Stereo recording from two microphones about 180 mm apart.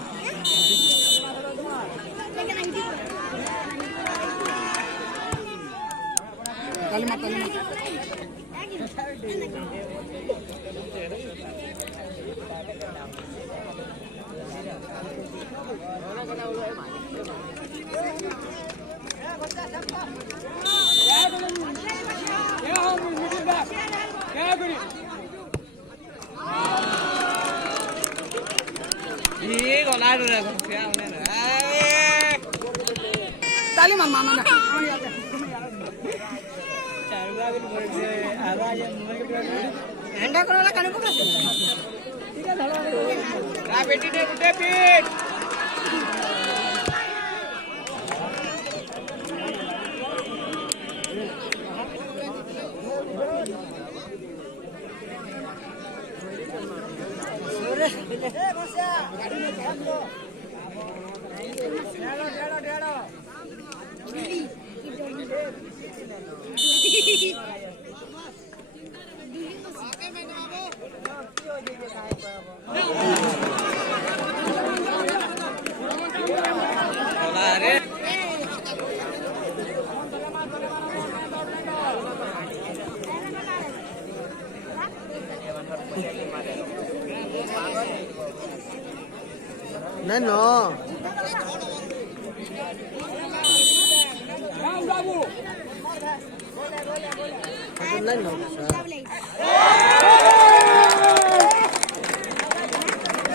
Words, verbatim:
Kalimat kalimat. Ini còn ai rồi nè, còn xe này nè. Tali mama mana? Anda kalau nak kanu bukan? Tidak ada. Ah, beti deh, udah beti. Eh, bosya. Dalo, dalo, dalo. Nano. Nano.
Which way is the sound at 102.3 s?
50° left (ahead or behind).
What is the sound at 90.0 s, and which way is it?
A man's voice, 25° left (ahead or behind).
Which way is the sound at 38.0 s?
60° right (ahead or behind).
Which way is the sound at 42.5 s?
65° right (ahead or behind).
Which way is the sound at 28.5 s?
60° right (ahead or behind).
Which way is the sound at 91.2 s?
50° right (ahead or behind).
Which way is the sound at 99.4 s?
60° left (ahead or behind).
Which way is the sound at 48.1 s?
50° left (ahead or behind).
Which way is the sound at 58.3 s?
55° left (ahead or behind).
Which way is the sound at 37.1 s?
65° right (ahead or behind).